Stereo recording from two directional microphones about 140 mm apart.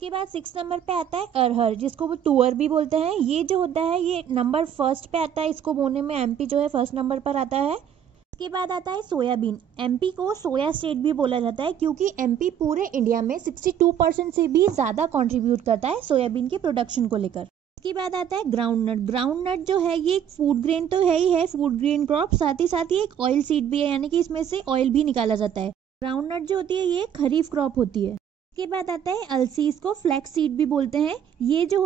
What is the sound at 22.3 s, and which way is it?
A woman's voice, 35° right (ahead or behind).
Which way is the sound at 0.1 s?
40° right (ahead or behind).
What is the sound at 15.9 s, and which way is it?
A woman's voice, 40° right (ahead or behind).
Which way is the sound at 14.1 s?
25° right (ahead or behind).